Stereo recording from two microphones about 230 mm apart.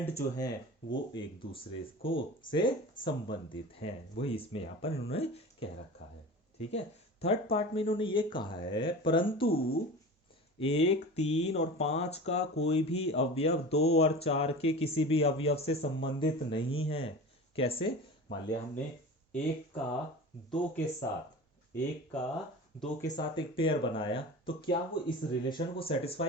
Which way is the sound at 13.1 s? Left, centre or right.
Left.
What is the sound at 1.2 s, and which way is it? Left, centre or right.
Speech, centre.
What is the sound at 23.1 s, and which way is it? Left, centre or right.
Speech, centre.